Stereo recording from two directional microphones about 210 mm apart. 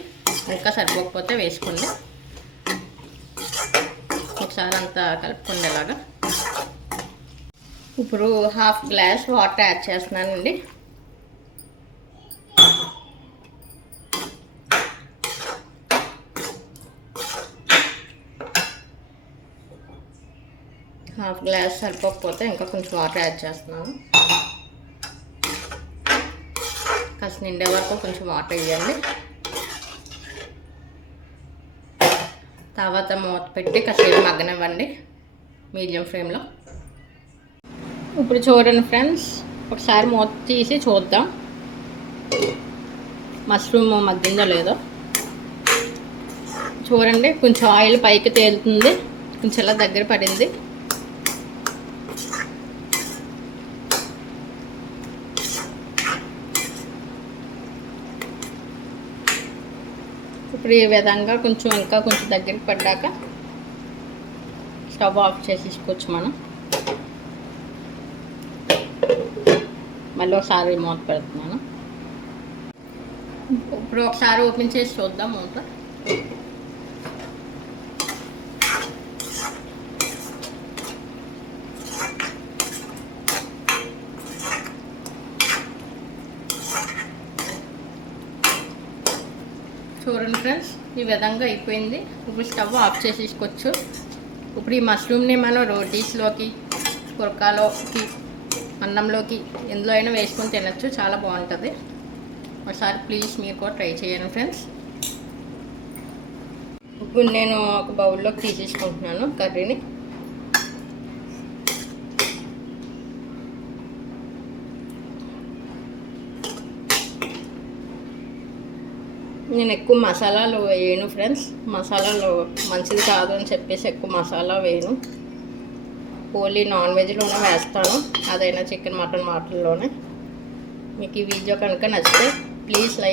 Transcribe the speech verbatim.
ఇంకా సరిపోకపోతే వేసుకోండి. ఒకసారి అంతా కలుపుకుండేలాగా. ఇప్పుడు హాఫ్ గ్లాస్ వాటర్ యాడ్ చేస్తున్నానండి. హాఫ్ గ్లాస్ సరిపోకపోతే ఇంకా కొంచెం వాటర్ యాడ్ చేస్తున్నాను. కాస్త నిండే వరకు కొంచెం వాటర్ వేయండి. తర్వాత మూత పెట్టి కాసేపు మగ్గనివ్వండి మీడియం ఫ్లేమ్లో. ఇప్పుడు చూడండి ఫ్రెండ్స్, ఒకసారి మూత తీసి చూద్దాం మష్రూమ్ మగ్గిందో లేదో. చూడండి, కొంచెం ఆయిల్ పైకి తేలుతుంది, కొంచెం ఇలా దగ్గర పడింది. ఇప్పుడు ఈ విధంగా కొంచెం ఇంకా కొంచెం దగ్గరికి పడ్డాక స్టవ్ ఆఫ్ చేసేసుకోవచ్చు మనం. మళ్ళీ ఒకసారి మూత పెడుతున్నాను. ఇప్పుడు ఒకసారి ఓపెన్ చేసి చూద్దాం మూత. చూడండి ఫ్రెండ్స్, ఈ విధంగా అయిపోయింది. ఇప్పుడు స్టవ్ ఆఫ్ చేసేసుకోవచ్చు. ఇప్పుడు ఈ మష్రూమ్ని మనం రోటీస్లోకి, కుర్కాలోకి, అన్నంలోకి ఎందులో అయినా వేసుకొని తినచ్చు, చాలా బాగుంటుంది. ఒకసారి ప్లీజ్ మీరు కూడా ట్రై చేయండి ఫ్రెండ్స్. ఇప్పుడు నేను ఒక బౌల్లోకి తీసేసుకుంటున్నాను కర్రీని. నేను ఎక్కువ మసాలాలు వేయను ఫ్రెండ్స్, మసాలాలు మంచిది కాదు అని చెప్పేసి ఎక్కువ మసాలా వేయను. ఓన్లీ నాన్ వెజ్లోనే వేస్తాను, అదైనా చికెన్ మటన్ వాటిల్లోనే. మీకు ఈ వీడియో కనుక నచ్చితే ప్లీజ్ లైక్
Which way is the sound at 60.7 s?
40° right (ahead or behind).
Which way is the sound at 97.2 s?
50° right (ahead or behind).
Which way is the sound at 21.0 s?
40° right (ahead or behind).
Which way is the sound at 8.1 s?
40° right (ahead or behind).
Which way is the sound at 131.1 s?
40° right (ahead or behind).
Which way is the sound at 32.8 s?
45° right (ahead or behind).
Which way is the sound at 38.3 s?
30° right (ahead or behind).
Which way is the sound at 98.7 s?
50° right (ahead or behind).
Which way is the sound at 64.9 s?
30° right (ahead or behind).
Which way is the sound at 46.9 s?
35° right (ahead or behind).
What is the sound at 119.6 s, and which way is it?
A woman's voice, 40° right (ahead or behind).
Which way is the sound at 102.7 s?
50° right (ahead or behind).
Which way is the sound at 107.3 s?
35° right (ahead or behind).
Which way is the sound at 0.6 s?
50° right (ahead or behind).